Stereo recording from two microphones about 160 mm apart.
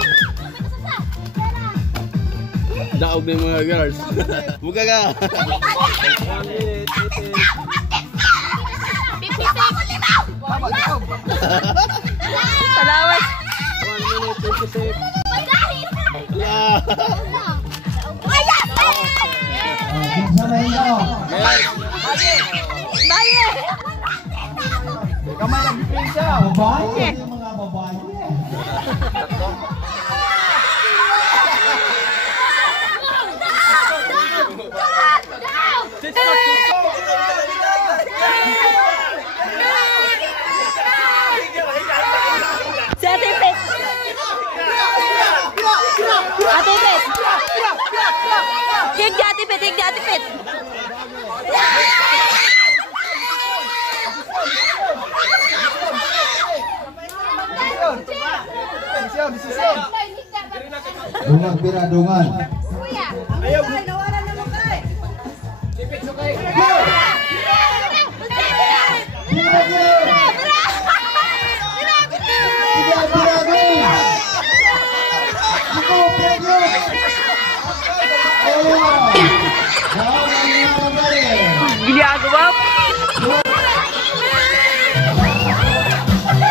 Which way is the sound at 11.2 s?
70° left (ahead or behind).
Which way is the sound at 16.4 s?
65° left (ahead or behind).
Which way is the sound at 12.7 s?
10° left (ahead or behind).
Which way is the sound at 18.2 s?
10° left (ahead or behind).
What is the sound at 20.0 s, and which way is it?
Children playing, centre (ahead or behind).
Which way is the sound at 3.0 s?
65° left (ahead or behind).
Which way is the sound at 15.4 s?
40° right (ahead or behind).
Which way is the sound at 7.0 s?
5° left (ahead or behind).